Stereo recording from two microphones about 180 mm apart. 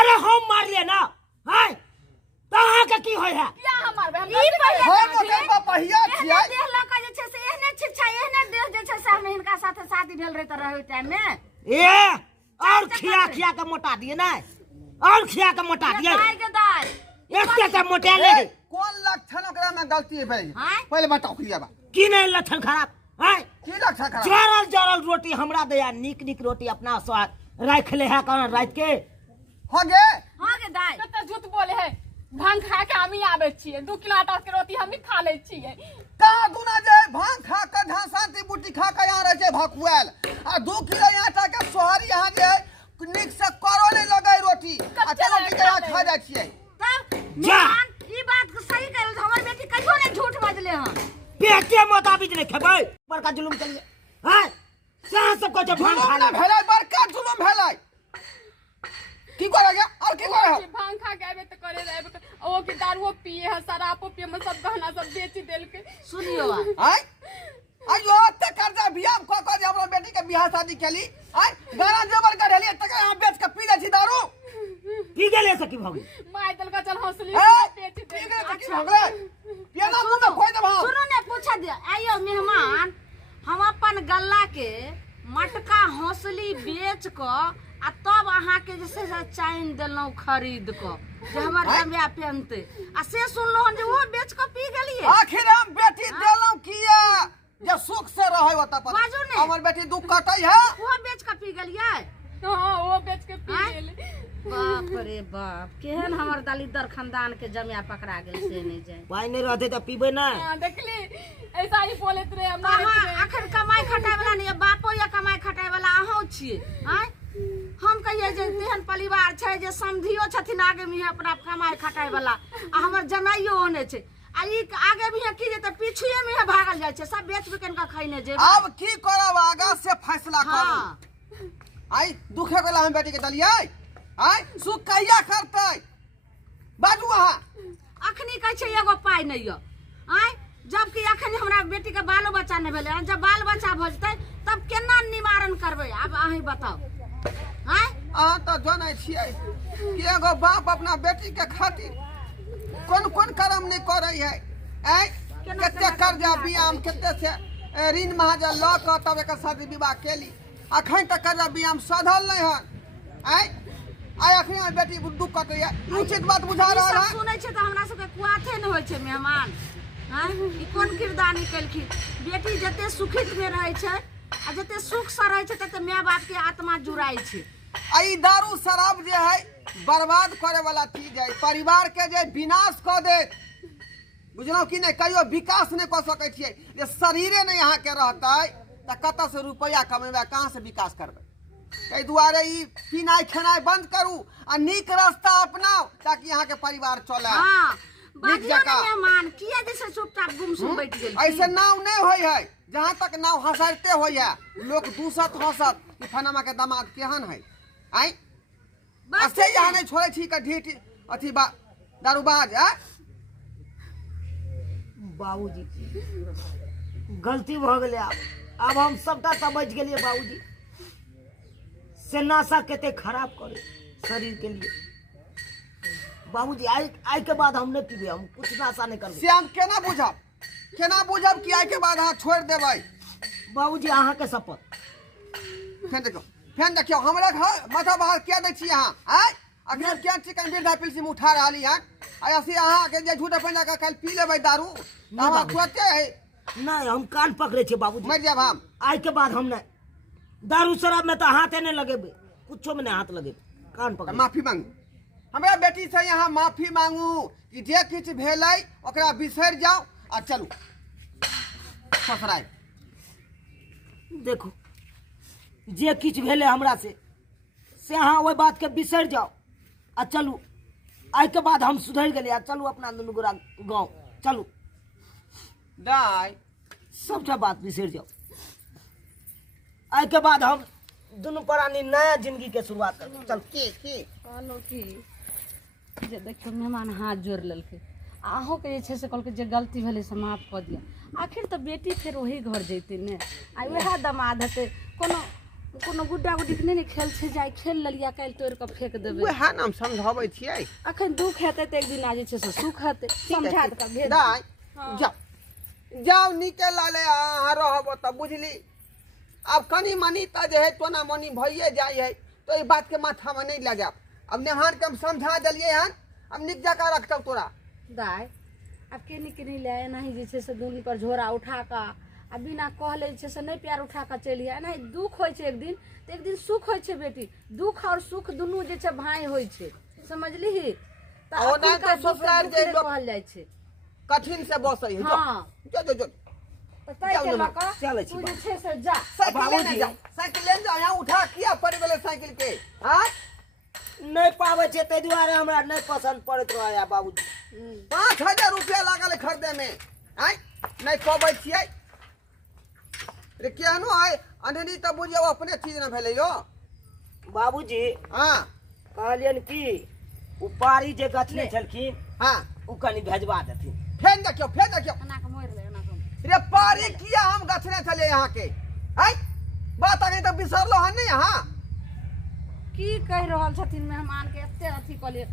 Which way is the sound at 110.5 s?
15° right (ahead or behind).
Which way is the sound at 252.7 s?
35° left (ahead or behind).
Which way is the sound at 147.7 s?
Centre (ahead or behind).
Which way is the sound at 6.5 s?
5° right (ahead or behind).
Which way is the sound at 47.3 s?
5° left (ahead or behind).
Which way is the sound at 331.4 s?
30° left (ahead or behind).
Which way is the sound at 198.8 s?
Centre (ahead or behind).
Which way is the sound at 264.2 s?
10° left (ahead or behind).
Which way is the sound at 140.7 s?
Centre (ahead or behind).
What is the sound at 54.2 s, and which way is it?
Sigh, 15° left (ahead or behind).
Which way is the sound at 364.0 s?
25° left (ahead or behind).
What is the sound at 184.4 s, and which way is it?
Speech, 25° left (ahead or behind).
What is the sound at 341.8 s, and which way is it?
Speech, 25° left (ahead or behind).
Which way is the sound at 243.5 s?
50° left (ahead or behind).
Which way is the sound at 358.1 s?
25° left (ahead or behind).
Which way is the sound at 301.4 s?
35° left (ahead or behind).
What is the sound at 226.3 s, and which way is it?
Speech, 15° left (ahead or behind).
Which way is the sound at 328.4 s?
10° right (ahead or behind).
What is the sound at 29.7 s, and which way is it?
Speech, 20° left (ahead or behind).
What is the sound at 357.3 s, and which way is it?
Speech, centre (ahead or behind).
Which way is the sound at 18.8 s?
20° left (ahead or behind).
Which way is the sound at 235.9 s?
25° left (ahead or behind).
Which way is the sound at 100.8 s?
Centre (ahead or behind).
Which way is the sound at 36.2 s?
20° left (ahead or behind).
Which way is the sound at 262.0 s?
25° left (ahead or behind).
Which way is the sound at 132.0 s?
25° left (ahead or behind).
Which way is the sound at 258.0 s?
25° left (ahead or behind).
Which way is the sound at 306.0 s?
25° left (ahead or behind).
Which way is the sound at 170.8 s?
Centre (ahead or behind).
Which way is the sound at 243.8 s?
25° left (ahead or behind).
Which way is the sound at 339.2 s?
10° left (ahead or behind).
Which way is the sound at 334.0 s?
25° left (ahead or behind).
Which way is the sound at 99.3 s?
25° left (ahead or behind).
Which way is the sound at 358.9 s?
10° right (ahead or behind).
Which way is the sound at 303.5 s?
55° left (ahead or behind).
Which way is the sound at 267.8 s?
10° left (ahead or behind).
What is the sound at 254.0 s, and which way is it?
A man's voice, 25° left (ahead or behind).